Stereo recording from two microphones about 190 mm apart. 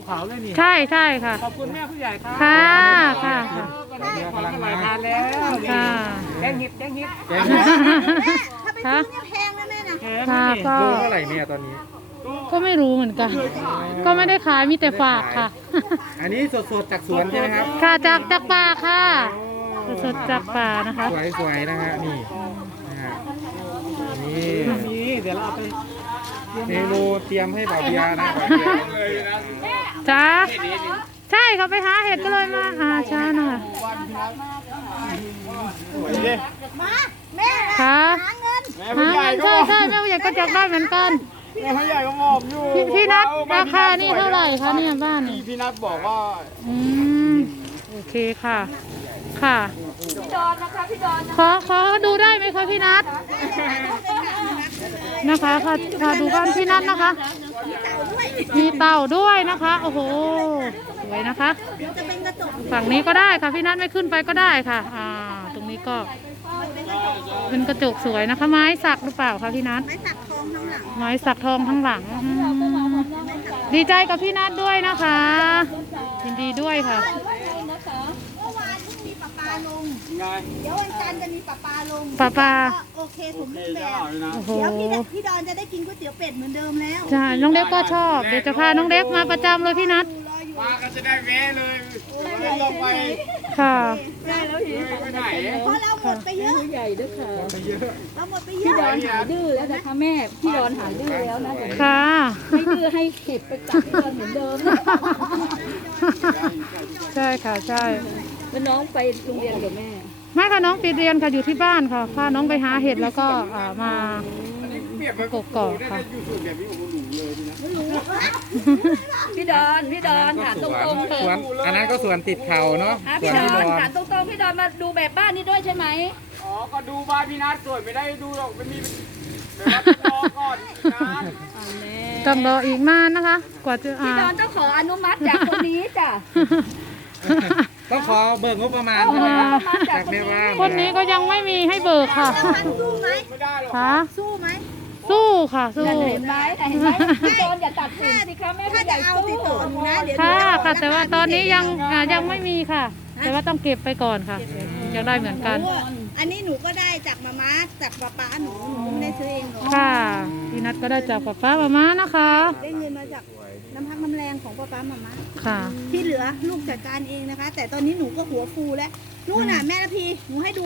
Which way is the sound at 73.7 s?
10° right (ahead or behind).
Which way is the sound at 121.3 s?
55° right (ahead or behind).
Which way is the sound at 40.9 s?
20° right (ahead or behind).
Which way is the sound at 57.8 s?
60° right (ahead or behind).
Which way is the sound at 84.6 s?
35° right (ahead or behind).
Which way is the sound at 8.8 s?
25° right (ahead or behind).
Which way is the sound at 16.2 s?
50° right (ahead or behind).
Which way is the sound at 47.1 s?
20° right (ahead or behind).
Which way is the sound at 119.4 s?
40° left (ahead or behind).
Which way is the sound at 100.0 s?
55° left (ahead or behind).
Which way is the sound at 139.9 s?
55° right (ahead or behind).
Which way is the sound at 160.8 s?
20° right (ahead or behind).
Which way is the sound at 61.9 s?
55° right (ahead or behind).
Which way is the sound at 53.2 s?
55° right (ahead or behind).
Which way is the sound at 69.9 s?
60° right (ahead or behind).